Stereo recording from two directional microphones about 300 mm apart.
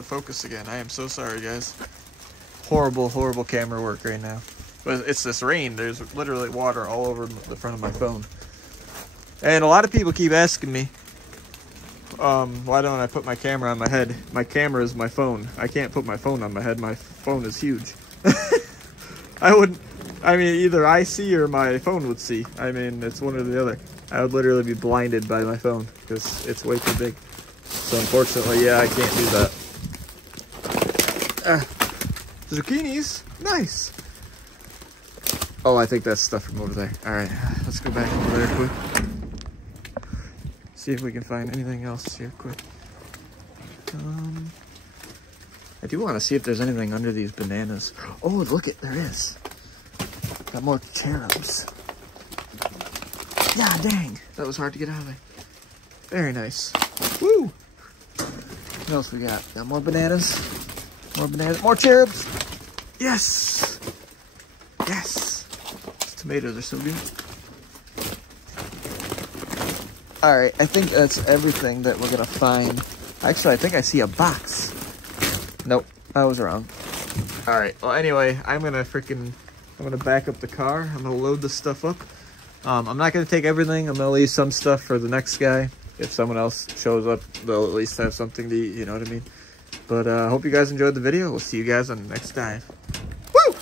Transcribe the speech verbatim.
focus again. I am so sorry, guys. Horrible, horrible camera work right now. But it's this rain. There's literally water all over the front of my phone. And a lot of people keep asking me, um, why don't I put my camera on my head? My camera is my phone. I can't put my phone on my head. My phone is huge. I wouldn't, I mean, either I see or my phone would see. I mean, it's one or the other. I would literally be blinded by my phone because it's way too big. So unfortunately, yeah, I can't do that. Uh, zucchinis, nice. Oh, I think that's stuff from over there. All right, let's go back over there quick. See if we can find anything else here quick. Um, I do want to see if there's anything under these bananas. Oh, look it, there is. Got more cherubs. Yeah, dang. That was hard to get out of there. Very nice. Woo! What else we got? Got more bananas. More bananas. More cherubs. Yes! Yes! These tomatoes are so good. Alright, I think that's everything that we're going to find. Actually, I think I see a box. Nope, I was wrong. Alright, well anyway, I'm going to freaking... I'm going to back up the car. I'm going to load this stuff up. Um, I'm not going to take everything. I'm going to leave some stuff for the next guy. If someone else shows up, they'll at least have something to eat, you know what I mean? But I uh, hope you guys enjoyed the video. We'll see you guys on the next dive.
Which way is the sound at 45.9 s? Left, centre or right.
Centre.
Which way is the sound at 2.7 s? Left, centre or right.
Centre.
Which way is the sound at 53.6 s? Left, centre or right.
Centre.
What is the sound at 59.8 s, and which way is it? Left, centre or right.
Speech, centre.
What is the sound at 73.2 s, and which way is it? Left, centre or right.
Speech, centre.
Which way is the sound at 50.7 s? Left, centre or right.
Centre.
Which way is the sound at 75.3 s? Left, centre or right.
Centre.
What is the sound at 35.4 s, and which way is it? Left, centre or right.
Speech, centre.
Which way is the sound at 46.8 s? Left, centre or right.
Centre.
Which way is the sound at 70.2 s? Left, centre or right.
Centre.